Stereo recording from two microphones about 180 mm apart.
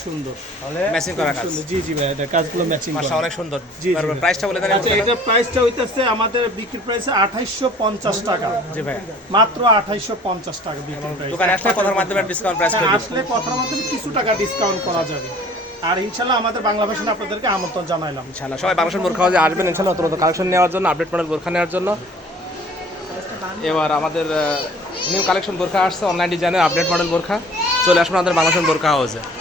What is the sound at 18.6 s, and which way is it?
A man's voice, centre (ahead or behind).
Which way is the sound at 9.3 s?
25° right (ahead or behind).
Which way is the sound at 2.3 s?
45° right (ahead or behind).